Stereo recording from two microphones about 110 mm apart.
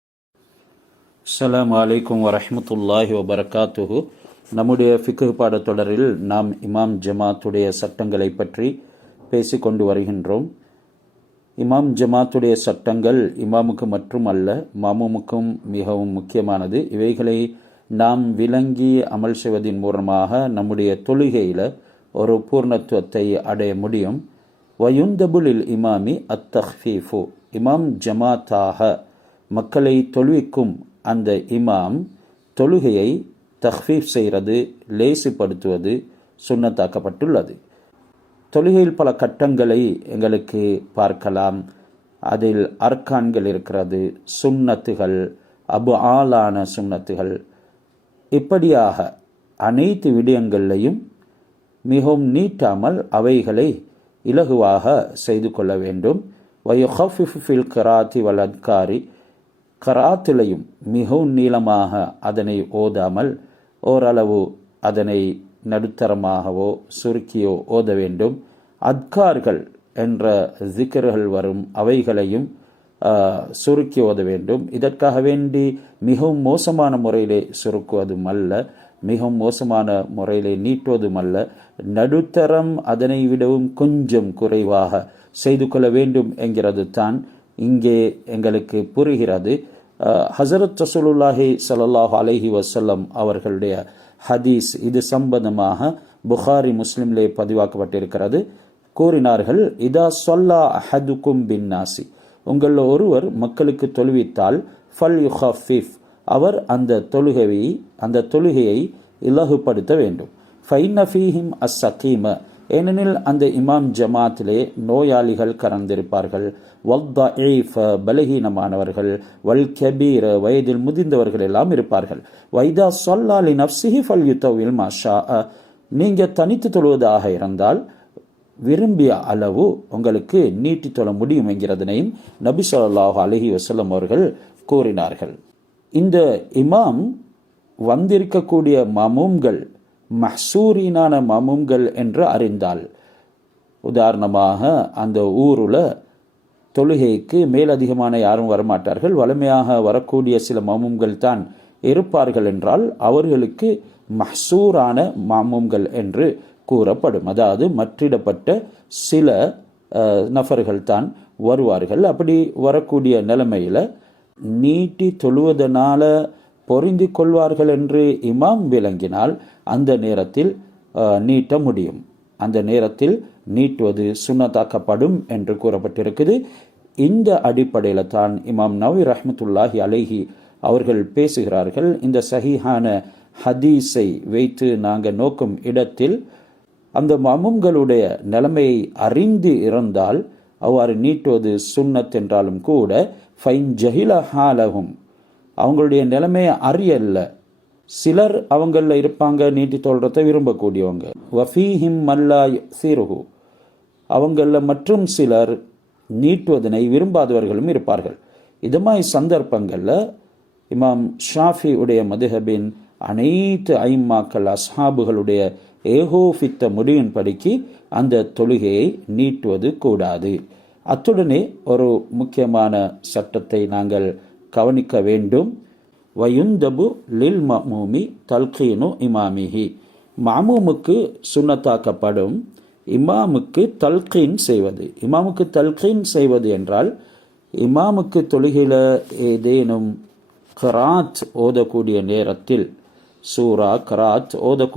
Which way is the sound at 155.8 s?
35° right (ahead or behind).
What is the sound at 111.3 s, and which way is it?
Speech, 30° right (ahead or behind).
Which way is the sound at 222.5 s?
40° right (ahead or behind).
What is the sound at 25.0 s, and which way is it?
Speech, 20° right (ahead or behind).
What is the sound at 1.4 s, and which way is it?
Speech, 20° right (ahead or behind).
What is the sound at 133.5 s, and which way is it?
Speech, 35° right (ahead or behind).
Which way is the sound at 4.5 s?
25° right (ahead or behind).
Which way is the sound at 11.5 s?
20° right (ahead or behind).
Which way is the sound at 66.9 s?
25° right (ahead or behind).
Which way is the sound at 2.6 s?
5° right (ahead or behind).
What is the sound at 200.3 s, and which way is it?
Speech, 35° right (ahead or behind).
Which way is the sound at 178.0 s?
40° right (ahead or behind).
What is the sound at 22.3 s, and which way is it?
Speech, 25° right (ahead or behind).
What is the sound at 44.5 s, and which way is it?
A man's voice, 20° right (ahead or behind).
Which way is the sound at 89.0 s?
25° right (ahead or behind).